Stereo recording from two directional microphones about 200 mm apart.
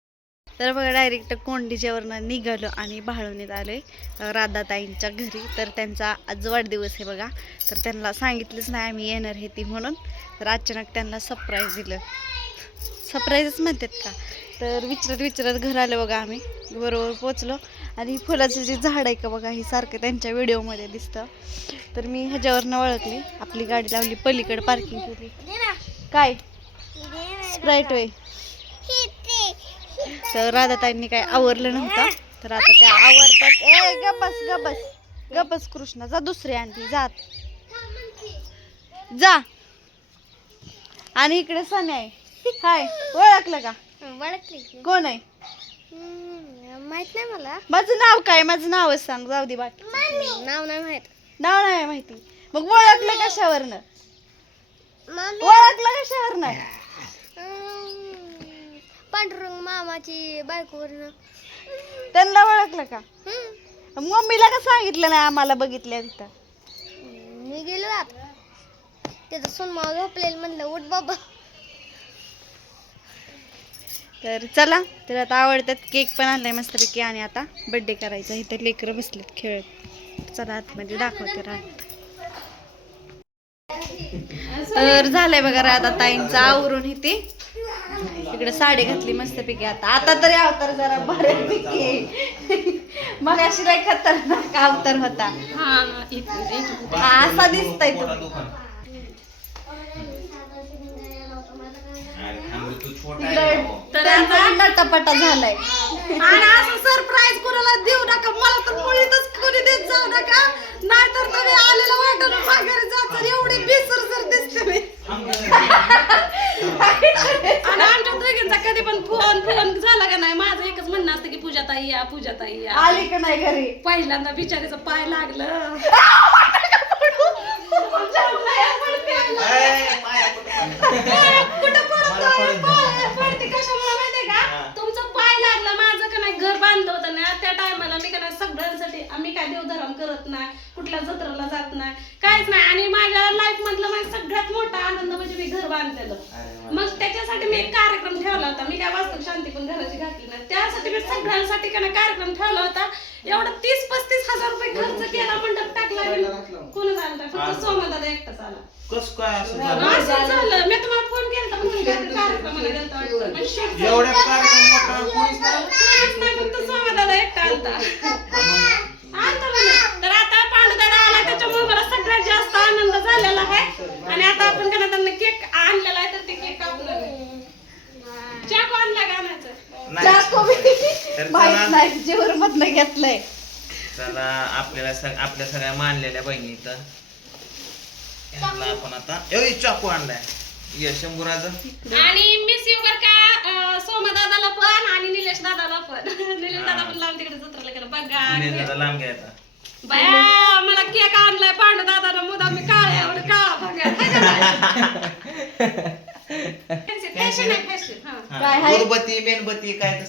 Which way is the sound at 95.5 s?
20° right (ahead or behind).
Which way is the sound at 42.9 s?
25° right (ahead or behind).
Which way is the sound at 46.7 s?
15° right (ahead or behind).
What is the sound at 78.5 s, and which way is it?
Speech, 40° right (ahead or behind).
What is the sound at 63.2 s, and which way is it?
A child's voice, 20° right (ahead or behind).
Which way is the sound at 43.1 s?
Centre (ahead or behind).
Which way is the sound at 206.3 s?
Centre (ahead or behind).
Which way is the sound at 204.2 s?
10° left (ahead or behind).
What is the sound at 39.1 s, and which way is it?
Speech, centre (ahead or behind).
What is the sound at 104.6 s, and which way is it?
A child's voice, 15° left (ahead or behind).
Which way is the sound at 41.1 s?
Centre (ahead or behind).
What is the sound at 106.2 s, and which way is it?
A child's voice, 15° right (ahead or behind).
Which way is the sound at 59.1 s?
15° right (ahead or behind).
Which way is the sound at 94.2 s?
5° left (ahead or behind).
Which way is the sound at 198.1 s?
30° right (ahead or behind).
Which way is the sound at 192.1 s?
50° right (ahead or behind).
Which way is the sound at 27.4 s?
20° left (ahead or behind).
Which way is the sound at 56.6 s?
55° left (ahead or behind).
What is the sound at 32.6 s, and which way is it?
Speech, 15° right (ahead or behind).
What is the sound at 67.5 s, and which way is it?
A child's voice, 15° right (ahead or behind).